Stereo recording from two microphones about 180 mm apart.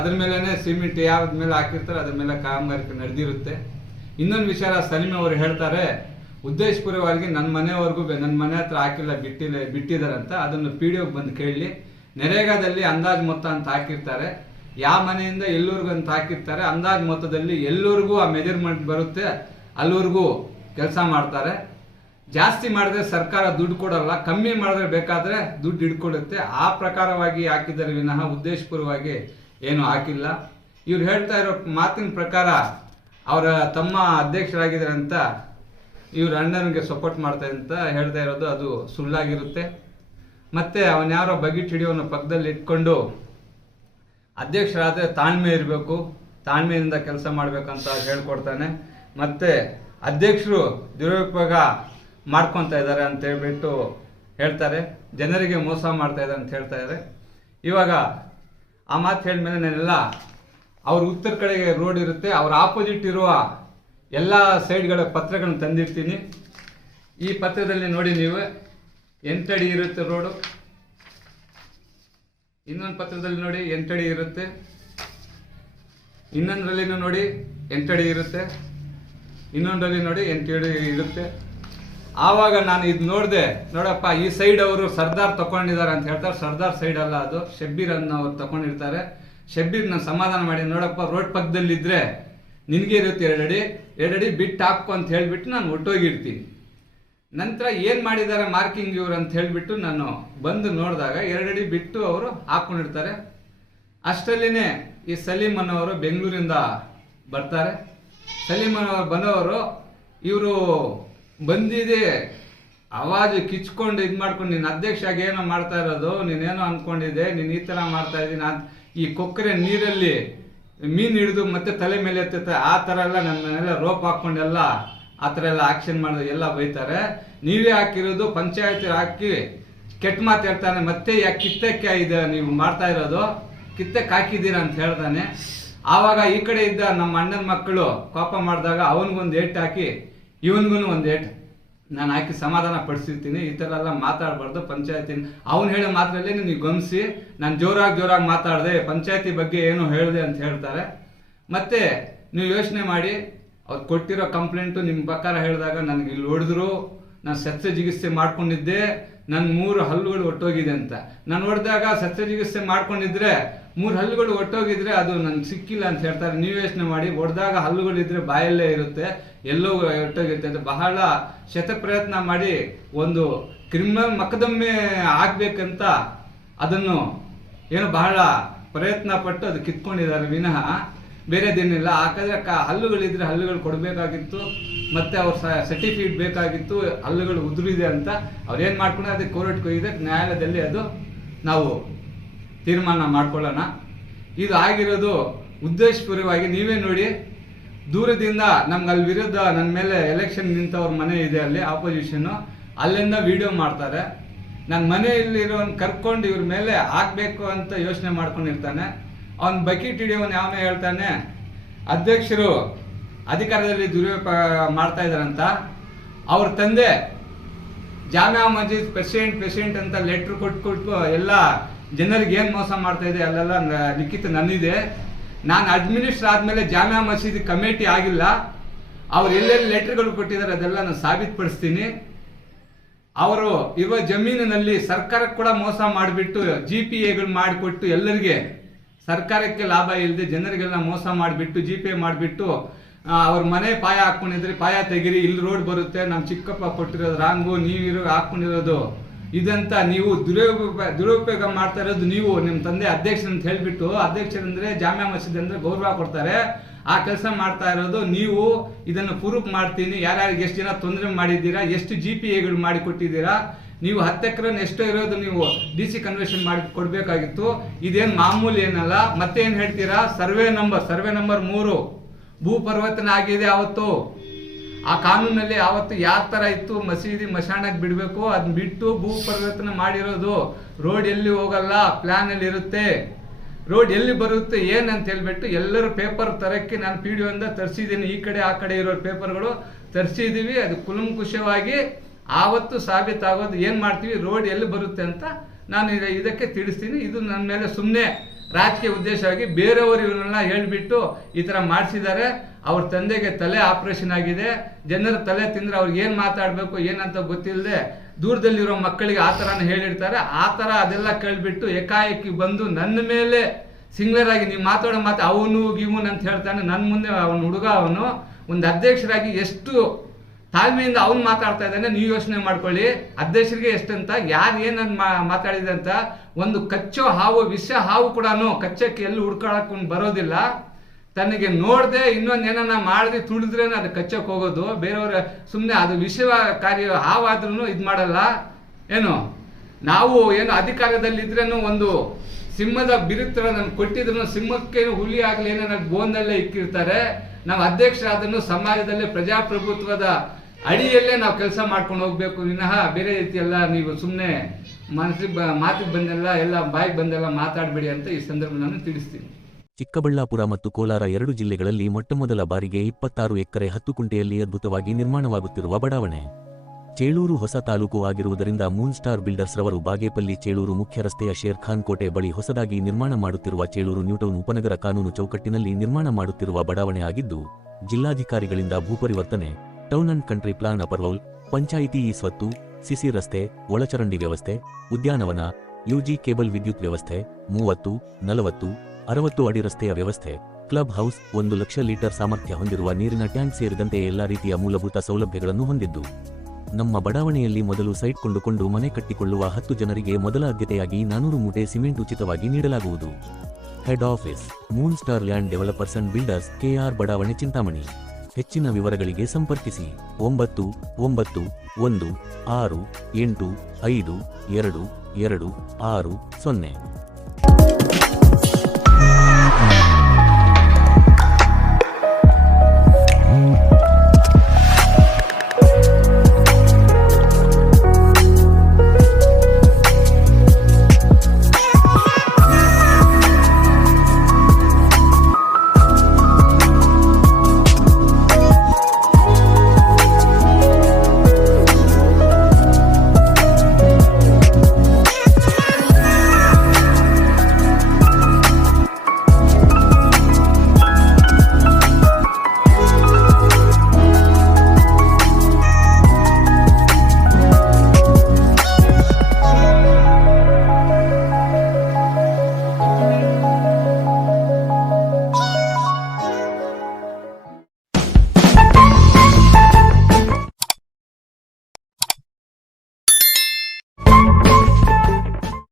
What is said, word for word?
ಅದ್ರ ಮೇಲೆನೆ ಸಿಮೆಂಟ್ ಯಾವ್ದ ಮೇಲೆ ಹಾಕಿರ್ತಾರೆ ಅದ್ರ ಮೇಲೆ ಕಾಮಗಾರಿಕೆ ನಡೆದಿರುತ್ತೆ. ಇನ್ನೊಂದು ವಿಚಾರ ಸಲೀಮ್ ಅವರು ಹೇಳ್ತಾರೆ, ಉದ್ದೇಶಪೂರ್ವವಾಗಿ ನನ್ನ ಮನೆಯವರೆಗೂ ನನ್ನ ಮನೆ ಹತ್ರ ಹಾಕಿಲ್ಲ ಬಿಟ್ಟಿಲ್ಲ ಬಿಟ್ಟಿದ್ದಾರೆ ಅಂತ. ಅದನ್ನು ಪಿ ಡಿ ಒಗೆ ಬಂದು ಕೇಳಲಿ. ನರೇಗಾದಲ್ಲಿ ಅಂದಾಜು ಮೊತ್ತ ಅಂತ ಹಾಕಿರ್ತಾರೆ, ಯಾವ ಮನೆಯಿಂದ ಎಲ್ಲರಿಗೂ ಅಂತ ಹಾಕಿರ್ತಾರೆ, ಅಂದಾಜು ಮೊತ್ತದಲ್ಲಿ ಎಲ್ಲರಿಗೂ ಆ ಮೆಜರ್ಮೆಂಟ್ ಬರುತ್ತೆ, ಅಲ್ಲಿವರೆಗೂ ಕೆಲಸ ಮಾಡ್ತಾರೆ. ಜಾಸ್ತಿ ಮಾಡಿದ್ರೆ ಸರ್ಕಾರ ದುಡ್ಡು ಕೊಡಲ್ಲ, ಕಮ್ಮಿ ಮಾಡಿದ್ರೆ ಬೇಕಾದರೆ ದುಡ್ಡು ಹಿಡ್ಕೊಡುತ್ತೆ. ಆ ಪ್ರಕಾರವಾಗಿ ಹಾಕಿದ್ದಾರೆ ವಿನಃ ಉದ್ದೇಶಪೂರ್ವವಾಗಿ ಏನು ಹಾಕಿಲ್ಲ. ಇವ್ರು ಹೇಳ್ತಾ ಇರೋ ಮಾತಿನ ಪ್ರಕಾರ ಅವರ ತಮ್ಮ ಅಧ್ಯಕ್ಷರಾಗಿದ್ದಾರೆ ಅಂತ ಇವ್ರ ಅಣ್ಣನಿಗೆ ಸಪೋರ್ಟ್ ಮಾಡ್ತಾರೆ ಅಂತ ಹೇಳ್ತಾ ಇರೋದು ಅದು ಸುಳ್ಳಾಗಿರುತ್ತೆ. ಮತ್ತು ಅವನ್ಯಾರೋ ಬಗಿಟ್ ಹಿಡಿಯೋನ ಪಕ್ಕದಲ್ಲಿ ಇಟ್ಕೊಂಡು ಅಧ್ಯಕ್ಷರಾದರೆ ತಾಳ್ಮೆ ಇರಬೇಕು, ತಾಳ್ಮೆಯಿಂದ ಕೆಲಸ ಮಾಡಬೇಕಂತ ಹೇಳ್ಕೊಡ್ತಾನೆ. ಮತ್ತು ಅಧ್ಯಕ್ಷರು ದುರುಪಯೋಗ ಮಾಡ್ಕೊತಾ ಇದ್ದಾರೆ ಅಂತ ಹೇಳ್ಬಿಟ್ಟು ಹೇಳ್ತಾರೆ, ಜನರಿಗೆ ಮೋಸ ಮಾಡ್ತಾ ಇದ್ದಾರೆ ಅಂತ ಹೇಳ್ತಾ ಇದ್ದಾರೆ. ಇವಾಗ ಆ ಮಾತು ಹೇಳಿದ್ಮೇಲೆ ನಾನೆಲ್ಲ ಅವ್ರ ಉತ್ತರ ಕಡೆಗೆ ರೋಡ್ ಇರುತ್ತೆ, ಅವ್ರ ಆಪೋಸಿಟ್ ಇರುವ ಎಲ್ಲ ಸೈಡ್ಗಳ ಪತ್ರಗಳನ್ನು ತಂದಿರ್ತೀನಿ. ಈ ಪತ್ರದಲ್ಲಿ ನೋಡಿ ನೀವು ಎಂಟಡಿ ಇರುತ್ತೆ ರೋಡು, ಇನ್ನೊಂದು ಪತ್ರದಲ್ಲಿ ನೋಡಿ ಎಂಟಡಿ ಇರುತ್ತೆ, ಇನ್ನೊಂದರಲ್ಲಿನೂ ನೋಡಿ ಎಂಟಡಿ ಇರುತ್ತೆ, ಇನ್ನೊಂದರಲ್ಲಿ ನೋಡಿ ಎಂಟಡಿ ಇರುತ್ತೆ. ಆವಾಗ ನಾನು ಇದು ನೋಡಿದೆ, ನೋಡಪ್ಪ ಈ ಸೈಡ್ ಅವರು ಸರ್ದಾರ್ ತಗೊಂಡಿದ್ದಾರೆ ಅಂತ ಹೇಳ್ತಾರೆ. ಸರ್ದಾರ್ ಸೈಡ್ ಅಲ್ಲ, ಅದು ಶಬ್ಬೀರ್ ಅನ್ನ ಅವ್ರು ತಗೊಂಡಿರ್ತಾರೆ. ಶಬ್ಬೀರ್ ನಾನು ಸಮಾಧಾನ ಮಾಡಿ, ನೋಡಪ್ಪ ರೋಡ್ ಪಕ್ಕದಲ್ಲಿದ್ದರೆ ನಿನಗೆ ಇರುತ್ತೆ ಎರಡಡಿ ಎರಡಡಿ ಬಿಟ್ಟು ಹಾಕು ಅಂತ ಹೇಳಿಬಿಟ್ಟು ನಾನು ಒಟ್ಟೋಗಿರ್ತೀನಿ. ನಂತರ ಏನು ಮಾಡಿದ್ದಾರೆ ಮಾರ್ಕಿಂಗ್ ಇವ್ರು ಅಂತ ಹೇಳಿಬಿಟ್ಟು ನಾನು ಬಂದು ನೋಡಿದಾಗ ಎರಡಡಿ ಬಿಟ್ಟು ಅವರು ಹಾಕ್ಕೊಂಡಿರ್ತಾರೆ. ಅಷ್ಟರಲ್ಲಿನೇ ಈ ಸಲೀಮ್ ಅನ್ನೋರು ಬೆಂಗಳೂರಿಂದ ಬರ್ತಾರೆ. ಸಲೀಮ್ ಅನ್ನೋರು ಬಂದವರು ಇವರು ಬಂದಿದೆ ಆವಾಜು ಕಿಚ್ಕೊಂಡು ಇದು ಮಾಡ್ಕೊಂಡು, ನಿನ್ನ ಅಧ್ಯಕ್ಷಾಗಿ ಏನೋ ಮಾಡ್ತಾ ಇರೋದು, ನೀನೇನೋ ಅಂದ್ಕೊಂಡಿದ್ದೆ, ನೀನು ಈ ಥರ ಮಾಡ್ತಾ ಇದ್ದೀನಿ, ನಾನು ಈ ಕೊಕ್ಕರೆ ನೀರಲ್ಲಿ ಮೀನು ಹಿಡಿದು ಮತ್ತೆ ತಲೆ ಮೇಲೆ ಎತ್ತುತ್ತೆ ಆ ಥರ ಎಲ್ಲ ನನ್ನೆಲ್ಲ ರೋಪ್ ಹಾಕ್ಕೊಂಡೆಲ್ಲ ಆ ಥರ ಎಲ್ಲ ಆಕ್ಷನ್ ಮಾಡೋದು ಎಲ್ಲ ಬೈತಾರೆ. ನೀವೇ ಹಾಕಿರೋದು ಪಂಚಾಯತ್ ಹಾಕಿ ಕೆಟ್ಟ ಮಾತು ಹೇಳ್ತಾನೆ, ಮತ್ತೆ ಯಾಕೆ ಕಿತ್ತಕ್ಕೆ ಇದೆ ನೀವು ಮಾಡ್ತಾ ಇರೋದು, ಕಿತ್ತಕ್ಕೆ ಹಾಕಿದ್ದೀರಾ ಅಂತ ಹೇಳ್ತಾನೆ. ಆವಾಗ ಈ ಕಡೆ ಇದ್ದ ನಮ್ಮ ಅಣ್ಣನ ಮಕ್ಕಳು ಕೋಪ ಮಾಡಿದಾಗ ಅವನಿಗೊಂದು ಏಟ್ ಹಾಕಿ ಇವನಿಗೂ ಒಂದು ಏಟ್ ನಾನು ಹಾಕಿ ಸಮಾಧಾನ ಪಡಿಸಿರ್ತೀನಿ. ಈ ಥರ ಎಲ್ಲ ಮಾತಾಡಬಾರ್ದು ಪಂಚಾಯತಿನ. ಅವ್ನು ಹೇಳೋ ಮಾತ್ರಲ್ಲೇ ನೀವು ಗಮನಿಸಿ, ನಾನು ಜೋರಾಗಿ ಜೋರಾಗಿ ಮಾತಾಡಿದೆ, ಪಂಚಾಯತಿ ಬಗ್ಗೆ ಏನು ಹೇಳಿದೆ ಅಂತ ಹೇಳ್ತಾರೆ. ಮತ್ತು ನೀವು ಯೋಚನೆ ಮಾಡಿ, ಅವ್ರು ಕೊಟ್ಟಿರೋ ಕಂಪ್ಲೇಂಟು ನಿಮ್ಮ ಪ್ರಕಾರ ಹೇಳಿದಾಗ ನನಗೆ ಇಲ್ಲಿ ಹೊಡೆದ್ರು, ನಾನು ಶಸ್ತ್ರಚಿಕಿತ್ಸೆ ಮಾಡ್ಕೊಂಡಿದ್ದೆ, ನನ್ನ ಮೂರು ಹಲ್ಲುಗಳು ಒಟ್ಟೋಗಿದೆ ಅಂತ. ನಾನು ಹೊಡೆದಾಗ ಶಸ್ತ್ರಚಿಕಿತ್ಸೆ ಮಾಡ್ಕೊಂಡಿದ್ರೆ ಮೂರು ಹಲ್ಲುಗಳು ಒಟ್ಟೋಗಿದ್ರೆ ಅದು ನನಗೆ ಸಿಕ್ಕಿಲ್ಲ ಅಂತ ಹೇಳ್ತಾರೆ. ನೀವು ಯೋಚನೆ ಮಾಡಿ, ಹೊಡೆದಾಗ ಹಲ್ಲುಗಳಿದ್ರೆ ಬಾಯಲ್ಲೇ ಇರುತ್ತೆ, ಎಲ್ಲೋ ಒಟ್ಟೋಗಿರುತ್ತೆ. ಬಹಳ ಶತಪ್ರಯತ್ನ ಮಾಡಿ ಒಂದು ಕ್ರಿಮಿನಲ್ ಮೊಕದ್ದಮೆ ಆಗ್ಬೇಕಂತ ಅದನ್ನು ಏನು ಬಹಳ ಪ್ರಯತ್ನ ಪಟ್ಟು ಅದು ಕಿತ್ಕೊಂಡಿದ್ದಾರೆ ವಿನಃ ಬೇರೆದೇನಿಲ್ಲ. ಯಾಕಂದರೆ ಕ ಹಲ್ಲುಗಳಿದ್ರೆ ಹಲ್ಲುಗಳು ಕೊಡಬೇಕಾಗಿತ್ತು, ಮತ್ತು ಅವ್ರ ಸರ್ಟಿಫಿಕೇಟ್ ಬೇಕಾಗಿತ್ತು, ಹಲ್ಲುಗಳು ಉದುರಿದೆ ಅಂತ ಅವ್ರೇನು ಮಾಡ್ಕೊಂಡು ಅದಕ್ಕೆ ಕೋರ್ಟ್ಗೆ ಹೋಗಿದೆ, ನ್ಯಾಯಾಲಯದಲ್ಲಿ ಅದು ನಾವು ತೀರ್ಮಾನ ಮಾಡ್ಕೊಳ್ಳೋಣ. ಇದು ಆಗಿರೋದು ಉದ್ದೇಶಪೂರ್ವವಾಗಿ. ನೀವೇ ನೋಡಿ, ದೂರದಿಂದ ನಮ್ಗೆ ಅಲ್ಲಿ ವಿರುದ್ಧ ನನ್ನ ಮೇಲೆ ಎಲೆಕ್ಷನ್ ನಿಂತವ್ರ ಮನೆ ಇದೆ, ಅಲ್ಲಿ ಆಪೋಸಿಷನ್ನು, ಅಲ್ಲಿಂದ ವಿಡಿಯೋ ಮಾಡ್ತಾರೆ. ನನ್ನ ಮನೆಯಲ್ಲಿರೋನ್ ಕರ್ಕೊಂಡು ಇವ್ರ ಮೇಲೆ ಹಾಕಬೇಕು ಅಂತ ಯೋಚನೆ ಮಾಡ್ಕೊಂಡಿರ್ತಾನೆ. ಅವ್ನು ಬಕೆಟ್ ಹಿಡಿಯೋನು ಯಾವನೇ ಹೇಳ್ತಾನೆ, ಅಧ್ಯಕ್ಷರು ಅಧಿಕಾರದಲ್ಲಿ ದುರುಪಯೋಗ ಮಾಡ್ತಾ ಇದ್ದಾರಂತ. ಅವ್ರ ತಂದೆ ಜಾಮಿಯಾ ಮಸ್ಜಿದ್ ಪ್ರೆಸಿಡೆಂಟ್ ಪ್ರೆಸಿಡೆಂಟ್ ಅಂತ ಲೆಟ್ರ್ ಕೊಟ್ಟು ಕೊಟ್ಟು ಎಲ್ಲ ಜನರಿಗೆ ಏನು ಮೋಸ ಮಾಡ್ತಾ ಇದೆ ಅಲ್ಲೆಲ್ಲ ಲಿಖಿತ ನನ್ನಿದೆ. ನಾನು ಅಡ್ಮಿನಿಸ್ಟ್ರ್ ಆದಮೇಲೆ ಜಾಮಿಯಾ ಮಸೀದಿ ಕಮಿಟಿ ಆಗಿಲ್ಲ, ಅವ್ರು ಎಲ್ಲೆಲ್ಲಿ ಲೆಟ್ರ್ಗಳು ಕೊಟ್ಟಿದ್ದಾರೆ ಅದೆಲ್ಲ ನಾನು ಸಾಬೀತುಪಡಿಸ್ತೀನಿ. ಅವರು ಇರುವ ಜಮೀನಿನಲ್ಲಿ ಸರ್ಕಾರಕ್ಕೆ ಕೂಡ ಮೋಸ ಮಾಡಿಬಿಟ್ಟು ಜಿ ಪಿ ಎಗಳು ಮಾಡಿಕೊಟ್ಟು ಎಲ್ಲರಿಗೆ ಸರ್ಕಾರಕ್ಕೆ ಲಾಭ ಇಲ್ಲದೆ ಜನರಿಗೆಲ್ಲ ಮೋಸ ಮಾಡಿಬಿಟ್ಟು ಜಿ ಪಿ ಎ ಮಾಡಿಬಿಟ್ಟು ಅವ್ರ ಮನೆ ಪಾಯ ಹಾಕ್ಕೊಂಡಿದ್ರೆ ಪಾಯ ತೆಗಿರಿ, ಇಲ್ಲಿ ರೋಡ್ ಬರುತ್ತೆ, ನಮ್ಮ ಚಿಕ್ಕಪ್ಪ ಕೊಟ್ಟಿರೋದು ರಾಂಗು, ನೀವಿರೋ ಹಾಕ್ಕೊಂಡಿರೋದು ಇದಂತ ನೀವು ದುರುಪಯೋಗ ದುರುಪಯೋಗ ಮಾಡ್ತಾ ಇರೋದು ನೀವು. ನಿಮ್ಮ ತಂದೆ ಅಧ್ಯಕ್ಷರಂತ ಹೇಳಿಬಿಟ್ಟು, ಅಧ್ಯಕ್ಷರಂದ್ರೆ ಜಾಮಿಯಾ ಮಸೀದಿ ಅಂದ್ರೆ ಗೌರವ ಕೊಡ್ತಾರೆ, ಆ ಕೆಲಸ ಮಾಡ್ತಾ ಇರೋದು ನೀವು. ಇದನ್ನು ಪ್ರೂಫ್ ಮಾಡ್ತೀನಿ, ಯಾರ್ಯಾರಿಗೆ ಎಷ್ಟು ಜನ ತೊಂದರೆ ಮಾಡಿದ್ದೀರಾ, ಎಷ್ಟು ಜಿ ಪಿ ಎಗಳು ಮಾಡಿ ಕೊಟ್ಟಿದ್ದೀರಾ. ನೀವು ಹತ್ತು ಎಕರೆ ಎಷ್ಟೋ ಇರೋದು ನೀವು ಡಿ ಸಿ ಕನ್ವರ್ಷನ್ ಮಾಡಿ ಕೊಡಬೇಕಾಗಿತ್ತು. ಇದೇನು ಮಾಮೂಲಿ ಏನಲ್ಲ. ಮತ್ತೆ ಏನು ಹೇಳ್ತೀರಾ, ಸರ್ವೆ ನಂಬರ್ ಸರ್ವೆ ನಂಬರ್ ಮೂರು ಭೂ ಪರಿವರ್ತನೆ ಆಗಿದೆ. ಅವತ್ತು ಆ ಕಾನೂನಲ್ಲಿ ಆವತ್ತು ಯಾವ ಥರ ಇತ್ತು, ಮಸೀದಿ ಮಶಾಣಕ್ಕೆ ಬಿಡಬೇಕು, ಅದನ್ನ ಬಿಟ್ಟು ಭೂ ಪರಿವರ್ತನೆ ಮಾಡಿರೋದು. ರೋಡ್ ಎಲ್ಲಿ ಹೋಗಲ್ಲ, ಪ್ಲ್ಯಾನಲ್ಲಿ ಇರುತ್ತೆ. ರೋಡ್ ಎಲ್ಲಿ ಬರುತ್ತೆ ಏನಂತ ಹೇಳ್ಬಿಟ್ಟು ಎಲ್ಲರೂ ಪೇಪರ್ ತರಕ್ಕೆ ನಾನು ಪಿ ಡಿ ಒಯಿಂದ ತರಿಸಿದ್ದೀನಿ. ಈ ಕಡೆ ಆ ಕಡೆ ಇರೋ ಪೇಪರ್ಗಳು ತರಿಸಿದ್ದೀವಿ. ಅದು ಕುಲಂಕುಷವಾಗಿ ಆವತ್ತು ಸಾಬೀತಾಗೋದು. ಏನು ಮಾಡ್ತೀವಿ, ರೋಡ್ ಎಲ್ಲಿ ಬರುತ್ತೆ ಅಂತ ನಾನು ಇದಕ್ಕೆ ತಿಳಿಸ್ತೀನಿ. ಇದು ನನ್ನ ಮೇಲೆ ಸುಮ್ಮನೆ ರಾಜಕೀಯ ಉದ್ದೇಶವಾಗಿ ಬೇರೆಯವರು ಇವನ್ನೆಲ್ಲ ಹೇಳಿಬಿಟ್ಟು ಈ ಥರ ಮಾಡಿಸಿದ್ದಾರೆ. ಅವ್ರ ತಂದೆಗೆ ತಲೆ ಆಪರೇಷನ್ ಆಗಿದೆ. ಜನರ ತಲೆ ತಿಂದರೆ ಅವ್ರಿಗೆ ಏನು ಮಾತಾಡಬೇಕು ಏನಂತ ಗೊತ್ತಿಲ್ಲದೆ ದೂರದಲ್ಲಿರೋ ಮಕ್ಕಳಿಗೆ ಆ ಥರನೇ ಹೇಳಿರ್ತಾರೆ. ಆ ಥರ ಅದೆಲ್ಲ ಕೇಳಿಬಿಟ್ಟು ಏಕಾಏಕಿ ಬಂದು ನನ್ನ ಮೇಲೆ ಸಿಂಗ್ಲರ್ ಆಗಿ ನೀವು ಮಾತಾಡೋ ಮಾತು ಅವನು ಗಿವನ್ ಅಂತ ಹೇಳ್ತಾನೆ. ನನ್ನ ಮುಂದೆ ಅವನು ಹುಡುಗ, ಅವನು ಒಂದು ಅಧ್ಯಕ್ಷರಾಗಿ ಎಷ್ಟು ತಾಳ್ಮೆಯಿಂದ ಅವನು ಮಾತಾಡ್ತಾ ಇದ್ದಾನೆ ನೀವು ಯೋಚನೆ ಮಾಡ್ಕೊಳ್ಳಿ. ಅಧ್ಯಕ್ಷರಿಗೆ ಎಷ್ಟಂತ, ಯಾರು ಏನಂತ ಮಾತಾಡಿದೆ ಅಂತ. ಒಂದು ಕಚ್ಚೋ ಹಾವು, ವಿಷ ಹಾವು ಕೂಡ ಕಚ್ಚಕ್ಕೆ ಎಲ್ಲಿ ಹುಡ್ಕೊಳಕ್ಕೆ ಬರೋದಿಲ್ಲ. ತನಗೆ ನೋಡದೆ ಇನ್ನೊಂದು ಏನನ್ನ ಮಾಡದೆ ತುಳಿದ್ರೇ ಅದು ಕಚ್ಚಕ್ಕೆ ಹೋಗೋದು. ಬೇರೆಯವ್ರ ಸುಮ್ಮನೆ ಅದು ವಿಷಕಾರಿ ಹಾವಾದ್ರೂ ಇದು ಮಾಡಲ್ಲ. ಏನು ನಾವು ಏನು ಅಧಿಕಾರದಲ್ಲಿದ್ರೇನು ಒಂದು ಸಿಂಹದ ಬಿರುತ್ತರ ನಾನು ಕೊಟ್ಟಿದ್ರು ಸಿಂಹಕ್ಕೇನು ಹುಲಿ ಆಗಲಿ ಏನೋ ಬೋನಲ್ಲೇ ಇಕ್ಕಿರ್ತಾರೆ. ನಾವು ಅಧ್ಯಕ್ಷರಾದನ್ನು ಸಮಾಜದಲ್ಲಿ ಪ್ರಜಾಪ್ರಭುತ್ವದ ಅಡಿಯಲ್ಲೇ ನಾವು ಕೆಲಸ ಮಾಡ್ಕೊಂಡು ಹೋಗ್ಬೇಕು ವಿನಃ ಬೇರೆ ರೀತಿ ಎಲ್ಲ ನೀವು ಸುಮ್ಮನೆ ಮನಸ್ಸಿಗೆ ಮಾತಿಗೆ ಬಂದೆಲ್ಲ ಎಲ್ಲ ಬಾಯಿಗೆ ಬಂದೆಲ್ಲ ಮಾತಾಡಬೇಡಿ ಅಂತ ಈ ಸಂದರ್ಭ ನಾನು ತಿಳಿಸ್ತೀನಿ. ಚಿಕ್ಕಬಳ್ಳಾಪುರ ಮತ್ತು ಕೋಲಾರ ಎರಡು ಜಿಲ್ಲೆಗಳಲ್ಲಿ ಮೊಟ್ಟಮೊದಲ ಬಾರಿಗೆ ಇಪ್ಪತ್ತಾರು ಎಕರೆ ಹತ್ತು ಕುಂಟೆಯಲ್ಲಿ ಅದ್ಭುತವಾಗಿ ನಿರ್ಮಾಣವಾಗುತ್ತಿರುವ ಬಡಾವಣೆ. ಚೇಳೂರು ಹೊಸ ತಾಲೂಕು ಆಗಿರುವುದರಿಂದ ಮೂನ್ ಸ್ಟಾರ್ ಬಿಲ್ಡರ್ಸ್ ರವರು ಬಾಗೇಪಲ್ಲಿ ಚೇಳೂರು ಮುಖ್ಯ ರಸ್ತೆಯ ಶೇರ್ ಖಾನ್ ಕೋಟೆ ಬಳಿ ಹೊಸದಾಗಿ ನಿರ್ಮಾಣ ಮಾಡುತ್ತಿರುವ ಚೇಳೂರು ನ್ಯೂಟೌನ್ ಉಪನಗರ ಕಾನೂನು ಚೌಕಟ್ಟಿನಲ್ಲಿ ನಿರ್ಮಾಣ ಮಾಡುತ್ತಿರುವ ಬಡಾವಣೆ ಆಗಿದ್ದು, ಜಿಲ್ಲಾಧಿಕಾರಿಗಳಿಂದ ಭೂಪರಿವರ್ತನೆ, town and country plan approval, panchayat E ಸ್ವತ್ತು, ಸಿಸಿ ರಸ್ತೆ, ಒಳಚರಂಡಿ ವ್ಯವಸ್ಥೆ, ಉದ್ಯಾನವನ, ಯುಜಿ ಕೇಬಲ್ ವಿದ್ಯುತ್ ವ್ಯವಸ್ಥೆ, ಮೂವತ್ತು, ನಲವತ್ತು, ಅರವತ್ತು ಅಡಿ ರಸ್ತೆಯ ವ್ಯವಸ್ಥೆ, ಕ್ಲಬ್ ಹೌಸ್, ಒಂದು ಲಕ್ಷ ಲೀಟರ್ ಸಾಮರ್ಥ್ಯ ಹೊಂದಿರುವ ನೀರಿನ ಟ್ಯಾಂಕ್ ಸೇರಿದಂತೆ ಎಲ್ಲಾ ರೀತಿಯ ಮೂಲಭೂತ ಸೌಲಭ್ಯಗಳನ್ನು ಹೊಂದಿದ್ದು, ನಮ್ಮ ಬಡಾವಣೆಯಲ್ಲಿ ಮೊದಲು ಸೈಟ್ ಕೊಂಡುಕೊಂಡು ಮನೆ ಕಟ್ಟಿಕೊಳ್ಳುವ ಹತ್ತು ಜನರಿಗೆ ಮೊದಲ ಆದ್ಯತೆಯಾಗಿ ನಾನೂರು ಮೂಟೆ ಸಿಮೆಂಟ್ ಉಚಿತವಾಗಿ ನೀಡಲಾಗುವುದು. Head office Moon star land developers and builders, K R ಬಡಾವಣೆ, ಚಿಂತಾಮಣಿ. ಹೆಚ್ಚಿನ ವಿವರಗಳಿಗೆ ಸಂಪರ್ಕಿಸಿ ಒಂಬತ್ತು ಒಂಬತ್ತು ಒಂದು ಆರು ಎಂಟು ಐದು ಎರಡು ಎರಡು ಆರು ಸೊನ್ನೆ.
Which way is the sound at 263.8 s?
5° left (ahead or behind).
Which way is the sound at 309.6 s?
Centre (ahead or behind).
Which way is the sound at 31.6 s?
Centre (ahead or behind).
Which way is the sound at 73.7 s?
5° left (ahead or behind).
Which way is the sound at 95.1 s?
5° left (ahead or behind).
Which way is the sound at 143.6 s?
5° left (ahead or behind).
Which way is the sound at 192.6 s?
5° left (ahead or behind).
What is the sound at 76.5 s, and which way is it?
A man's voice, 10° left (ahead or behind).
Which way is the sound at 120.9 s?
5° left (ahead or behind).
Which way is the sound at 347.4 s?
5° left (ahead or behind).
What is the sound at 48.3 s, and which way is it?
A man's voice, centre (ahead or behind).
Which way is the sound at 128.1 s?
5° left (ahead or behind).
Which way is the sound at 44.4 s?
Centre (ahead or behind).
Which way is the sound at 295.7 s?
5° left (ahead or behind).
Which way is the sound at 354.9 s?
5° left (ahead or behind).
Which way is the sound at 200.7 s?
Centre (ahead or behind).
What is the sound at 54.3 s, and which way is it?
A man's voice, 5° left (ahead or behind).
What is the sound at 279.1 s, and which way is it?
Speech, 45° right (ahead or behind).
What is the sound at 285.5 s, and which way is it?
A man's voice, 5° left (ahead or behind).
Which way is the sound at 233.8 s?
5° left (ahead or behind).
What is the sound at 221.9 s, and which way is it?
A man's voice, 5° left (ahead or behind).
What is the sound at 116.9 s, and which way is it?
Speech, 5° left (ahead or behind).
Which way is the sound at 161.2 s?
5° left (ahead or behind).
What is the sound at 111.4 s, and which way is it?
A man's voice, 5° left (ahead or behind).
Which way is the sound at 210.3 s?
Centre (ahead or behind).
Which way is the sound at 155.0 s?
5° left (ahead or behind).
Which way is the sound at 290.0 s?
5° left (ahead or behind).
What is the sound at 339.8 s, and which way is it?
A man's voice, 5° left (ahead or behind).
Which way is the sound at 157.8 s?
5° left (ahead or behind).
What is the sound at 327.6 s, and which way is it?
Speech, centre (ahead or behind).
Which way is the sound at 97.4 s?
5° left (ahead or behind).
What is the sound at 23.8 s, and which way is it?
Speech, centre (ahead or behind).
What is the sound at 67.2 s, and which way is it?
A man's voice, 5° left (ahead or behind).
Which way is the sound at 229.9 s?
Centre (ahead or behind).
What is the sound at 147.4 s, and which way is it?
A man's voice, 5° left (ahead or behind).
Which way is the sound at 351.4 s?
5° left (ahead or behind).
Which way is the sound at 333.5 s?
Centre (ahead or behind).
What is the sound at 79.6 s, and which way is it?
A man's voice, 10° left (ahead or behind).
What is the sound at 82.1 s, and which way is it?
A man's voice, 5° left (ahead or behind).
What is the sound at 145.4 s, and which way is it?
A man's voice, 5° left (ahead or behind).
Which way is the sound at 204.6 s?
Centre (ahead or behind).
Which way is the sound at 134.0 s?
5° left (ahead or behind).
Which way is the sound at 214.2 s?
5° left (ahead or behind).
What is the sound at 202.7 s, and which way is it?
A man's voice, centre (ahead or behind).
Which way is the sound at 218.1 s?
5° left (ahead or behind).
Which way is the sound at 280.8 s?
5° left (ahead or behind).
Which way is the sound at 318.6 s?
Centre (ahead or behind).